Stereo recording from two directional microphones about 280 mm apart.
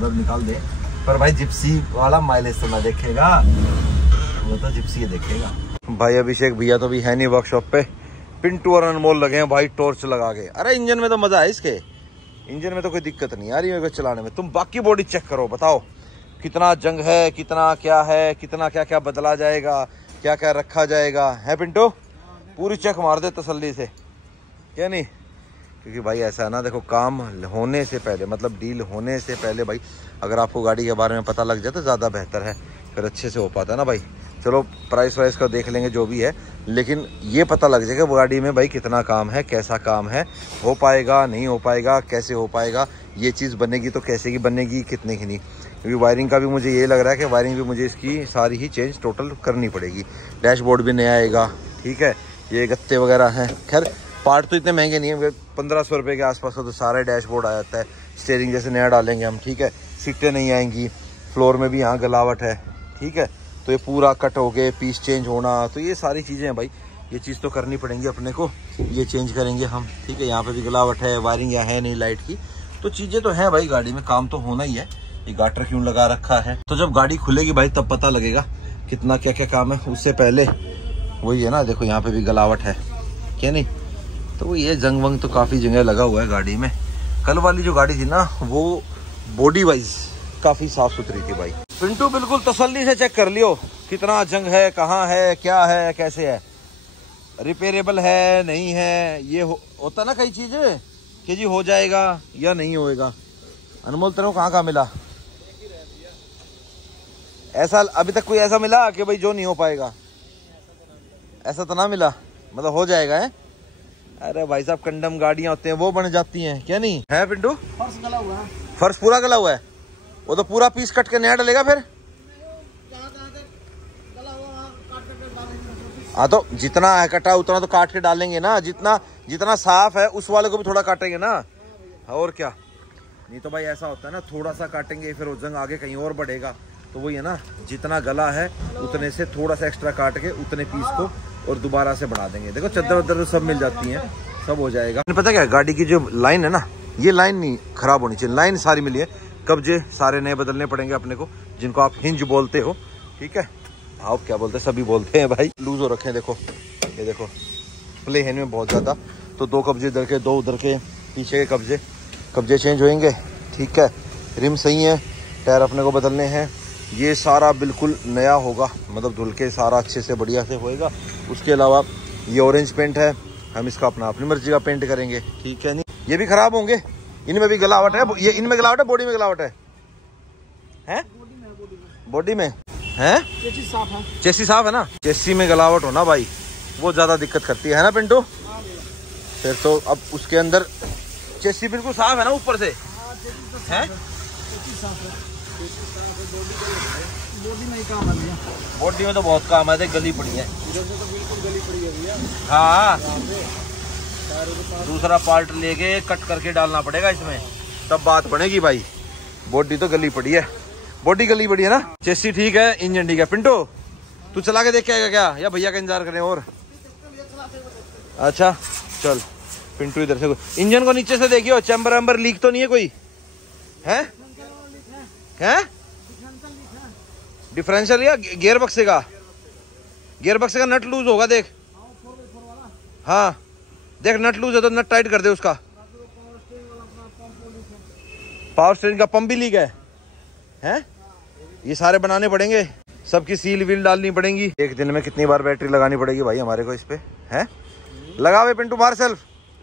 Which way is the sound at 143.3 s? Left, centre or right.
Centre.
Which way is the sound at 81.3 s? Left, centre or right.
Centre.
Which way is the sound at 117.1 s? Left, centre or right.
Centre.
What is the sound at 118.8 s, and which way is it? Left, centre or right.
A man's voice, centre.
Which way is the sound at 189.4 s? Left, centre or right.
Centre.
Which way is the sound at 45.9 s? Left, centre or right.
Centre.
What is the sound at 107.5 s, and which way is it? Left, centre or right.
A man's voice, centre.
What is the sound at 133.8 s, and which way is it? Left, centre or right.
Speech, right.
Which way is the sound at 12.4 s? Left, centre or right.
Centre.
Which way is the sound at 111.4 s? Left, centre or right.
Centre.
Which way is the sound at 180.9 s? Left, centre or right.
Centre.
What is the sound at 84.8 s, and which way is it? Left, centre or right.
A man's voice, centre.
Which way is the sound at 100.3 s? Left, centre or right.
Centre.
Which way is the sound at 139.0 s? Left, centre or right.
Centre.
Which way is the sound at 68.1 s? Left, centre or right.
Centre.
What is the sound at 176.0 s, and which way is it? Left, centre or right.
Speech, centre.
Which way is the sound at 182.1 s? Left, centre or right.
Centre.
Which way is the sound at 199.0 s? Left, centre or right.
Centre.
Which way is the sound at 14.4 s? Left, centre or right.
Centre.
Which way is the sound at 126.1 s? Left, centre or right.
Centre.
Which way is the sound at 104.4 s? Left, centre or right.
Centre.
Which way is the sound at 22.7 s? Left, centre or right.
Centre.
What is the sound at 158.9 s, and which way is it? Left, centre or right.
Speech, centre.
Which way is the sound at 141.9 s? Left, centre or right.
Centre.